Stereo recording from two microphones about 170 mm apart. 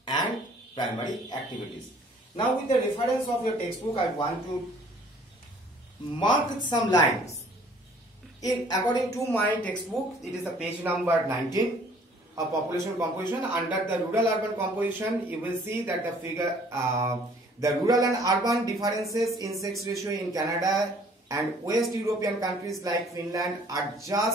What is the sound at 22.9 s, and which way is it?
Speech, 20° right (ahead or behind).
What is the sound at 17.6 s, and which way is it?
Speech, 20° right (ahead or behind).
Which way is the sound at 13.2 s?
10° right (ahead or behind).